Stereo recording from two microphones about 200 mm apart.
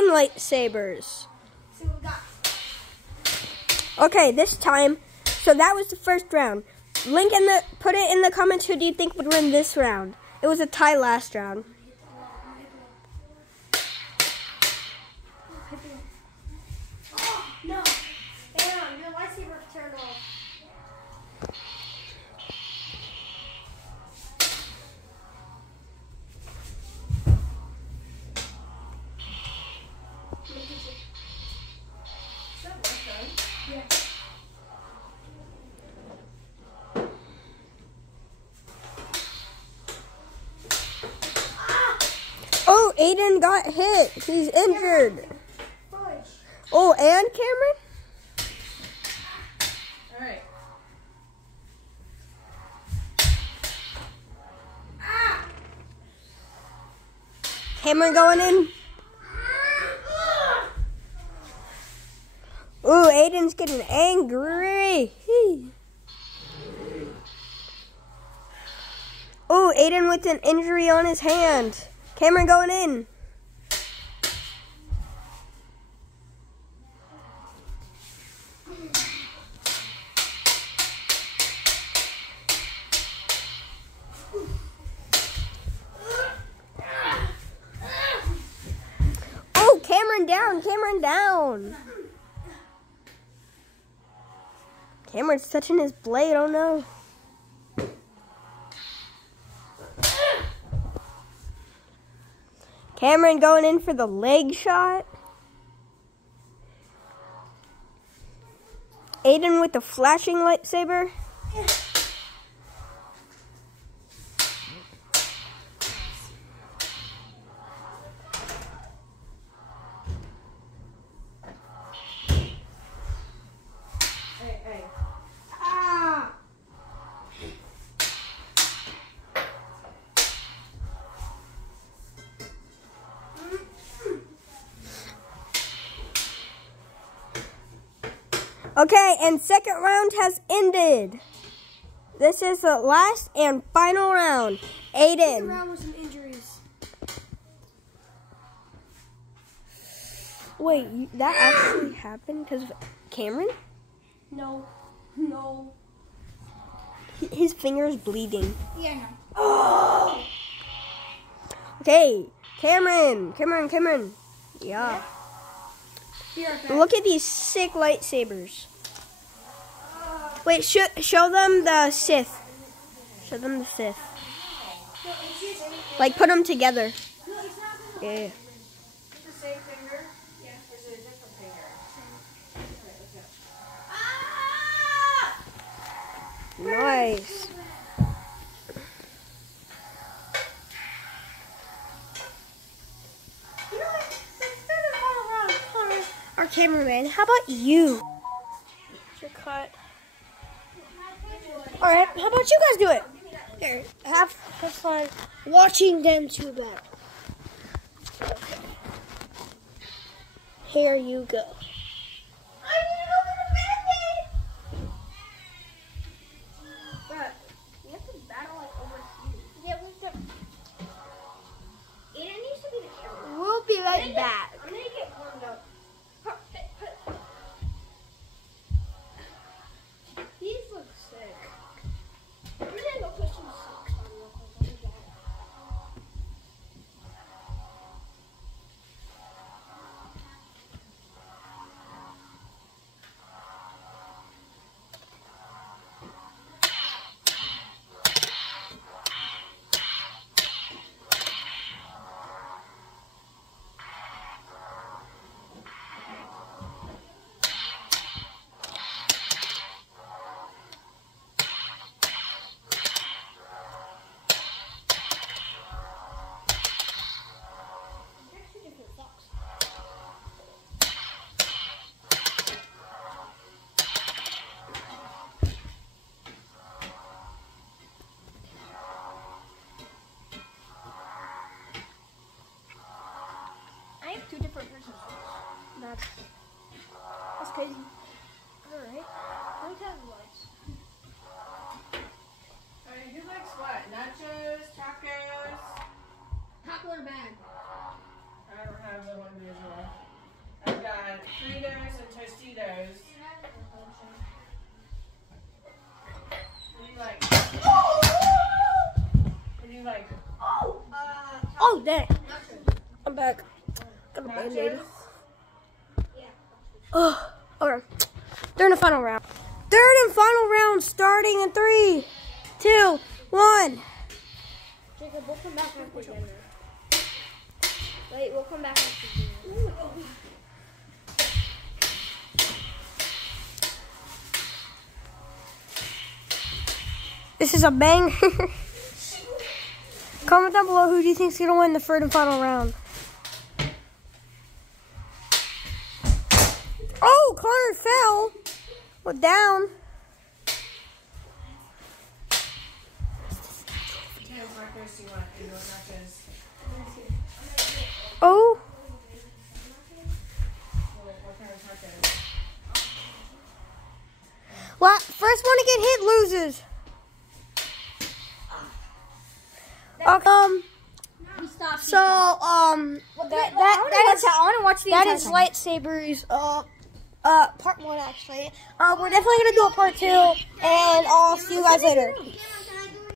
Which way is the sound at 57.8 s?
5° left (ahead or behind).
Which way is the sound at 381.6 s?
25° right (ahead or behind).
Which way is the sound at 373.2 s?
15° right (ahead or behind).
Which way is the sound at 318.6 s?
5° left (ahead or behind).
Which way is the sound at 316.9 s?
5° right (ahead or behind).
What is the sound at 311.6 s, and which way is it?
Speech, 10° right (ahead or behind).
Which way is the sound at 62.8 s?
10° left (ahead or behind).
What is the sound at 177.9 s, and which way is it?
Speech, 5° right (ahead or behind).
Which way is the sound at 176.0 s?
5° right (ahead or behind).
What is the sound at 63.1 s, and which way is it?
A woman's voice, 10° left (ahead or behind).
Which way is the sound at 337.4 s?
5° left (ahead or behind).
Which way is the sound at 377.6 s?
25° right (ahead or behind).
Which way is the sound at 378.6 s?
10° left (ahead or behind).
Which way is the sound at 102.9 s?
5° left (ahead or behind).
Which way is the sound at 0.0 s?
Centre (ahead or behind).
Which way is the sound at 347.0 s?
10° left (ahead or behind).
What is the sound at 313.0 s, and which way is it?
Speech, 25° right (ahead or behind).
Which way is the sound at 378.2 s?
10° right (ahead or behind).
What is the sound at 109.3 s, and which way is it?
Speech, 5° left (ahead or behind).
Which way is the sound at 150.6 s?
25° left (ahead or behind).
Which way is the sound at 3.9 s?
10° left (ahead or behind).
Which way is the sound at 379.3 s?
Centre (ahead or behind).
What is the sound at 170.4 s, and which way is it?
A woman's voice, centre (ahead or behind).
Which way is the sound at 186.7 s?
10° left (ahead or behind).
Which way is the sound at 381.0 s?
15° right (ahead or behind).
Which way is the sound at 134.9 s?
Centre (ahead or behind).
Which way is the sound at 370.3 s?
20° left (ahead or behind).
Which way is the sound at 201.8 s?
20° right (ahead or behind).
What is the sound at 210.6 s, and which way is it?
Speech, 25° right (ahead or behind).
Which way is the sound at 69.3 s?
10° left (ahead or behind).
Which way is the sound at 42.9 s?
15° left (ahead or behind).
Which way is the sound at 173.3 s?
5° left (ahead or behind).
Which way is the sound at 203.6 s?
30° right (ahead or behind).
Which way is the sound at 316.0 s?
20° left (ahead or behind).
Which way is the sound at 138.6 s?
10° left (ahead or behind).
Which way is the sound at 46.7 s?
10° left (ahead or behind).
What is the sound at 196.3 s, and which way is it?
Speech, 60° right (ahead or behind).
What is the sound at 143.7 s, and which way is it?
Music, 5° left (ahead or behind).